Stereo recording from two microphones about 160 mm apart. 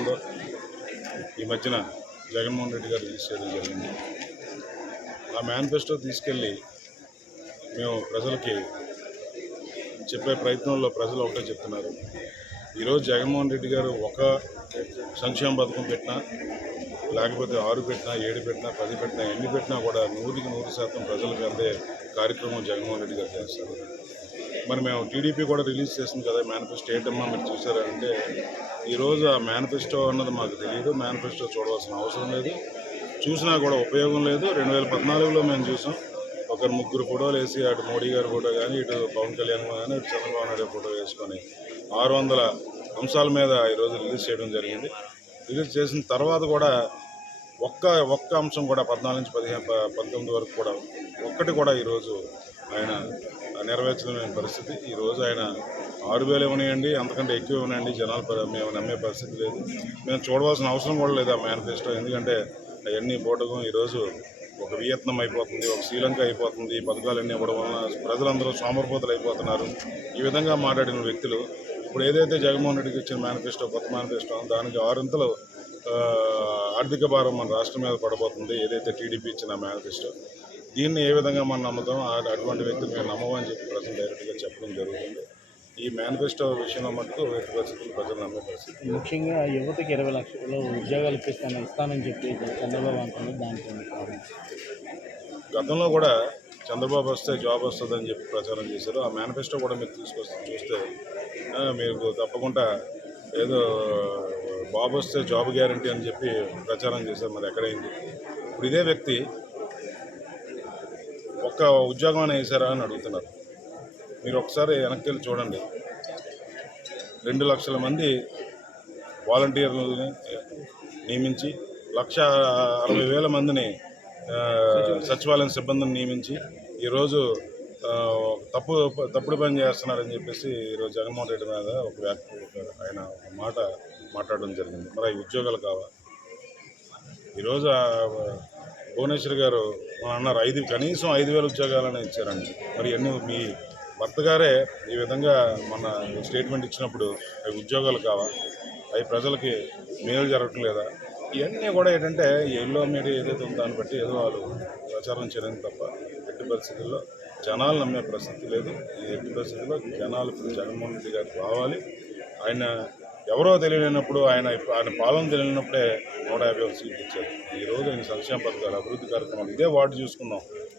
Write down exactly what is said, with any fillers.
ఈ మధ్యన జగన్మోహన్ రెడ్డి గారు రిలీజ్ చేయడం జరిగింది. ఆ మేనిఫెస్టో తీసుకెళ్ళి మేము ప్రజలకి చెప్పే ప్రయత్నంలో ప్రజలు ఒకటే చెప్తున్నారు. ఈరోజు జగన్మోహన్ రెడ్డి గారు ఒక సంక్షేమ పథకం పెట్టినా, లేకపోతే ఆరు పెట్టినా, ఏడు పెట్టినా, పది పెట్టినా, ఎన్ని పెట్టినా కూడా నూరుకి నూరు శాతం ప్రజలకు అందే కార్యక్రమం జగన్మోహన్ రెడ్డి గారు చేస్తారు. మరి మేము టీడీపీ కూడా రిలీజ్ చేసింది కదా మేనిఫెస్టో, ఏంటమ్మా మీరు చూసారంటే ఈరోజు ఆ మేనిఫెస్టో అన్నది మాకు తెలియదు. మేనిఫెస్టో చూడవలసిన అవసరం లేదు, చూసినా కూడా ఉపయోగం లేదు. రెండు వేల పద్నాలుగులో మేము చూసాం, ఒకరు ముగ్గురు ఫోటోలు వేసి అటు మోడీ గారి ఫోటో కానీ, ఇటు పవన్ కళ్యాణ్ కానీ, ఇటు చంద్రబాబు నాయుడు ఫోటో వేసుకొని ఆరు వందల అంశాల మీద ఈరోజు రిలీజ్ చేయడం జరిగింది. రిలీజ్ చేసిన తర్వాత కూడా ఒక్క ఒక్క అంశం కూడా పద్నాలుగు నుంచి పదిహేను పంతొమ్మిది వరకు కూడా ఒక్కటి కూడా ఈరోజు ఆయన నెరవేర్చలేని పరిస్థితి. ఈరోజు ఆయన ఆరు వేలు ఇవ్వనివ్వండి, అంతకంటే ఎక్కువ ఇవ్వనండి, జనాలు మేము నమ్మే పరిస్థితి లేదు. మేము చూడవలసిన అవసరం కూడా లేదు ఆ మేనిఫెస్టో. ఎందుకంటే అవన్నీ బోటకం. ఈరోజు ఒక వియత్నం అయిపోతుంది, ఒక శ్రీలంక అయిపోతుంది. ఈ పథకాలన్నీ ఇవ్వడం వలన ప్రజలందరూ సోమరిపోతులు అయిపోతున్నారు. ఈ విధంగా మాట్లాడిన వ్యక్తులు ఇప్పుడు ఏదైతే జగన్మోహన్ రెడ్డికి ఇచ్చిన మేనిఫెస్టో, కొత్త మేనిఫెస్టో, దానికి ఆరింతలు ఆర్థిక భారం మన రాష్ట్రం మీద పడబోతుంది. ఏదైతే టీడీపీ ఇచ్చిన మేనిఫెస్టో, దీన్ని ఏ విధంగా మనం నమ్ముతాం? అటువంటి వ్యక్తులు మేము నమ్మమని చెప్పి ప్రజలు డైరెక్ట్గా చెప్పడం జరుగుతుంది. ఈ మేనిఫెస్టో విషయంలో మటుకు ఎట్టి పరిస్థితులు ప్రజలు నమ్మే పరిస్థితి. ముఖ్యంగా యువతకి ఇరవై లక్షల ఉద్యోగాలు ఇప్పిస్తాను ఇస్తానని చెప్పి చంద్రబాబు అంటున్నారు. దానికి గతంలో కూడా చంద్రబాబు వస్తే జాబ్ వస్తుందని చెప్పి ప్రచారం చేశారు. ఆ మేనిఫెస్టో కూడా మీరు తీసుకొస్తే చూస్తే మీకు తప్పకుండా ఏదో బాబు వస్తే జాబ్ గ్యారంటీ అని చెప్పి ప్రచారం చేశారు. మరి ఎక్కడైంది? ఇప్పుడు ఇదే వ్యక్తి ఒక్క ఉద్యోగం అని వేసారా అని అడుగుతున్నారు. మీరు ఒకసారి వెనక్కి వెళ్ళి చూడండి. రెండు లక్షల మంది వాలంటీర్లని నియమించి, లక్ష అరవై వేల మందిని సచివాలయం సిబ్బందిని నియమించి ఈరోజు తప్పు తప్పుడు పని చేస్తున్నారని చెప్పేసి ఈరోజు జగన్మోహన్ రెడ్డి మీద ఒక వ్యాఖ్య ఆయన ఒక మాట మాట్లాడడం జరిగింది. మరి ఈ ఉద్యోగాలు కావా? ఈరోజు భువనేశ్వర్ గారు అన్నారు ఐదు కనీసం ఐదు వేల ఉద్యోగాలని ఇచ్చారండి. మరి ఎన్ని మీ భర్త గారే ఈ విధంగా మన స్టేట్మెంట్ ఇచ్చినప్పుడు అవి ఉద్యోగాలు కావా? అవి ప్రజలకి మేలు జరగటం లేదా? ఇవన్నీ కూడా ఏంటంటే ఎల్లో మీడియా ఏదైతే ఉందో దాన్ని బట్టి ఏదో వాళ్ళు ప్రచారం చేయడానికి తప్ప ఎట్టి పరిస్థితుల్లో జనాలు నమ్మే పరిస్థితి లేదు. ఈ ఎట్టి పరిస్థితుల్లో జనాలు ఇప్పుడు జగన్మోహన్ రెడ్డి గారికి రావాలి. ఆయన ఎవరో తెలియనప్పుడు, ఆయన ఆయన పాలన తెలియనప్పుడే నూట యాభై ఒక సీట్లు ఇచ్చారు. ఈరోజు ఆయన సంక్షేమ పథకాలు, అభివృద్ధి కార్యక్రమాలు ఇదే వార్డు చూసుకున్నాం.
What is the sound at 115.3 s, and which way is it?
Music, centre (ahead or behind).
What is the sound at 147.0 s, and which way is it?
Speech, 35° right (ahead or behind).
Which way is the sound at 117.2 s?
5° right (ahead or behind).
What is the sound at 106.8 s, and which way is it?
A man's voice, 10° right (ahead or behind).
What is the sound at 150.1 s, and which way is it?
A man's voice, 35° right (ahead or behind).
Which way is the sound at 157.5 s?
40° right (ahead or behind).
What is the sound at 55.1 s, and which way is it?
A man's voice, 5° right (ahead or behind).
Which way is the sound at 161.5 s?
Centre (ahead or behind).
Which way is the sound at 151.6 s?
35° right (ahead or behind).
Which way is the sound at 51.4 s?
5° right (ahead or behind).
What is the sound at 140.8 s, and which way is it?
Speech, 10° right (ahead or behind).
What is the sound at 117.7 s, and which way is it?
A man's voice, 10° right (ahead or behind).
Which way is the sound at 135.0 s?
40° right (ahead or behind).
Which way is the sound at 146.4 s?
5° right (ahead or behind).